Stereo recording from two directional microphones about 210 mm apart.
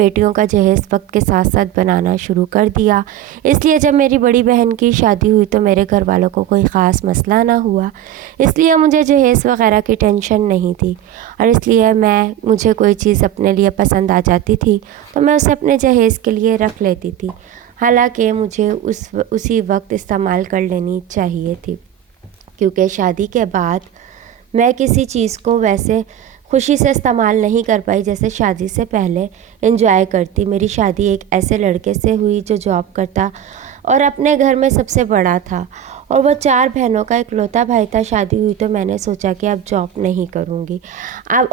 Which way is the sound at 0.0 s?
40° right (ahead or behind).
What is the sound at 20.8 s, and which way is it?
A woman's voice, 40° right (ahead or behind).